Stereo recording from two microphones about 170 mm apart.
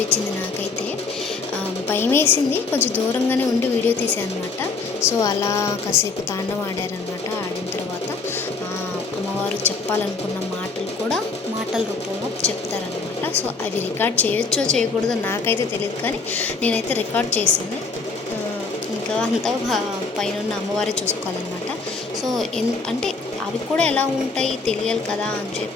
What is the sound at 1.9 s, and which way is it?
A woman's voice, 15° left (ahead or behind).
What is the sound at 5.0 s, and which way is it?
A woman's voice, 20° left (ahead or behind).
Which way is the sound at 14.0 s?
10° left (ahead or behind).